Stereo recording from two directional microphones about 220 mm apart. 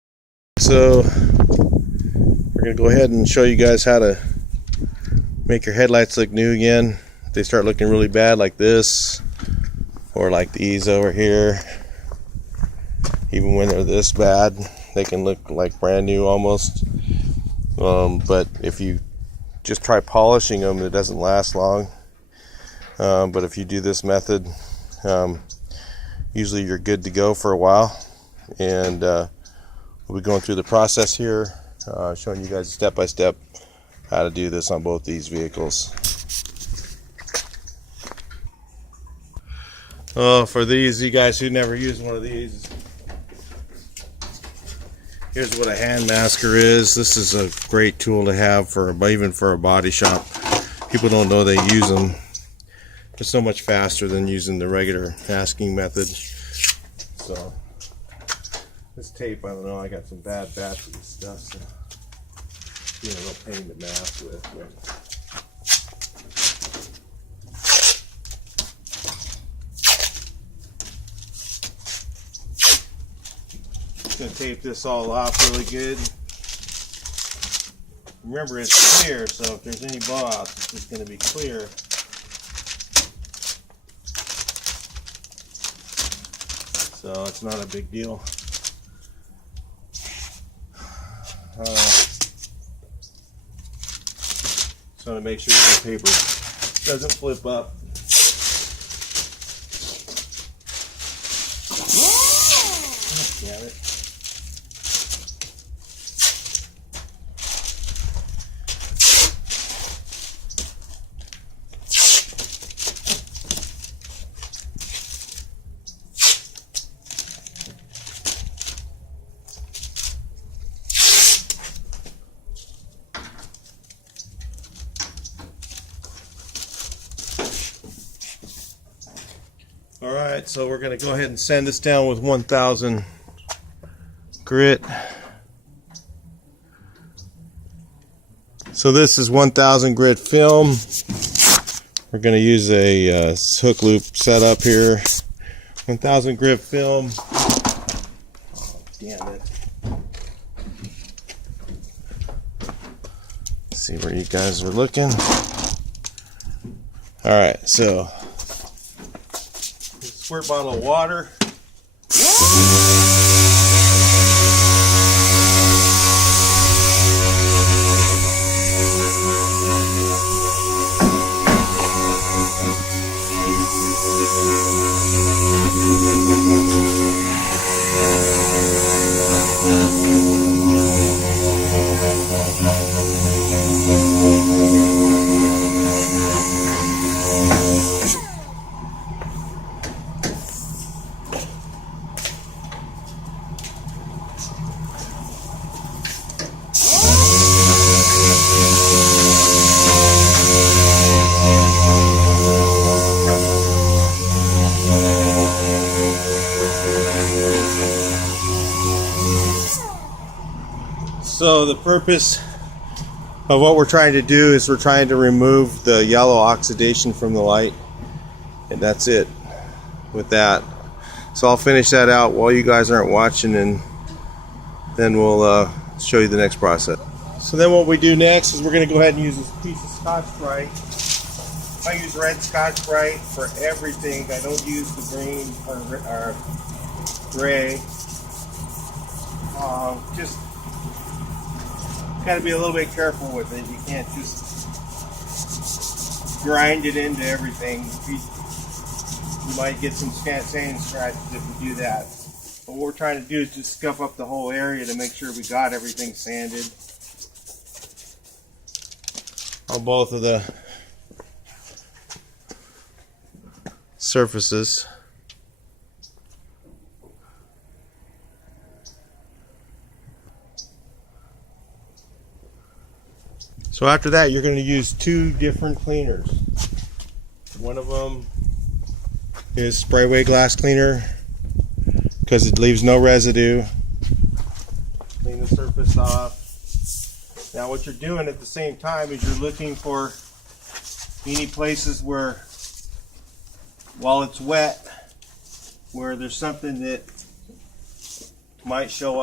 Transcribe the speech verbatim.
So we're going to go ahead and show you guys how to make your headlights look new again. If they start looking really bad like this, or like these over here, even when they're this bad, they can look like brand new almost. Um, but if you just try polishing them, it doesn't last long. Um, but if you do this method, um, usually you're good to go for a while. And uh, we'll be going through the process here, uh, showing you guys step by step how to do this on both these vehicles. Oh, for these, you guys who never used one of these, here's what a hand masker is. This is a great tool to have for even for a body shop. People don't know they use them. It's so much faster than using the regular masking method. So this tape, I don't know, I got some bad batches of stuff, so you know, no pain to mask with. But gonna tape this all off really good. Remember, it's clear, so if there's any blowouts, it's just gonna be clear. So it's not a big deal. Uh, just want to make sure the paper doesn't flip up. Oh, damn it. Alright, so we're going to go ahead and sand this down with one thousand grit. So this is one thousand grit film. We're going to use a uh, hook loop setup here. one thousand grit film. Oh, damn it. Let's see where you guys are looking. Alright, so squirt bottle of water. So the purpose of what we're trying to do is we're trying to remove the yellow oxidation from the light, and that's it with that. So I'll finish that out while you guys aren't watching, and then we'll uh, show you the next process. So then what we do next is we're going to go ahead and use this piece of Scotch-Brite. I use red Scotch-Brite for everything. I don't use the green or, or gray. Uh, just got to be a little bit careful with it. You can't just grind it into everything. You, you might get some sand scratches if you do that. But what we're trying to do is just scuff up the whole area to make sure we got everything sanded on both of the surfaces. So after that, you're going to use two different cleaners. One of them is Sprayway glass cleaner because it leaves no residue. Clean the surface off. Now what you're doing at the same time is you're looking for any places where, while it's wet, where there's something that might show up.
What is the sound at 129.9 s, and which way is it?
Speech, 45° left (ahead or behind).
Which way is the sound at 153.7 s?
10° right (ahead or behind).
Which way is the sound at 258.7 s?
Centre (ahead or behind).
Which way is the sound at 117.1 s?
30° left (ahead or behind).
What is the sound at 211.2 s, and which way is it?
Speech, 20° right (ahead or behind).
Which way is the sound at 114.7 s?
35° left (ahead or behind).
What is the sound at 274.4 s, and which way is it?
Speech, 30° right (ahead or behind).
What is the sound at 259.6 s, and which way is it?
Speech, 20° right (ahead or behind).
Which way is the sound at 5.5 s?
Centre (ahead or behind).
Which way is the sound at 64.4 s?
10° right (ahead or behind).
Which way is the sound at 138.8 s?
5° right (ahead or behind).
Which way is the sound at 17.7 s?
Centre (ahead or behind).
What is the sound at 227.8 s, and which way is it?
Speech, 20° right (ahead or behind).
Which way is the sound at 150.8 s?
45° right (ahead or behind).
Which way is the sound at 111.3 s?
35° left (ahead or behind).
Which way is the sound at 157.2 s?
30° right (ahead or behind).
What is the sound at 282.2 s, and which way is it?
Speech, 30° right (ahead or behind).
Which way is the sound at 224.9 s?
Centre (ahead or behind).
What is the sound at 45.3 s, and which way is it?
Speech, 45° left (ahead or behind).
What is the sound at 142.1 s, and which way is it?
Speech, 35° right (ahead or behind).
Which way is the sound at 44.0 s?
40° left (ahead or behind).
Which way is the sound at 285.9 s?
Centre (ahead or behind).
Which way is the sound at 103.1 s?
30° left (ahead or behind).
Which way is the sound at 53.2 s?
45° left (ahead or behind).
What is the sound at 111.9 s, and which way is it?
Tearing, 25° left (ahead or behind).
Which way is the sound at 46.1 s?
50° left (ahead or behind).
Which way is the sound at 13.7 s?
Centre (ahead or behind).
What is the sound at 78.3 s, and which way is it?
Speech, centre (ahead or behind).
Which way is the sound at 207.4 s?
Centre (ahead or behind).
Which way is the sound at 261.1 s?
20° right (ahead or behind).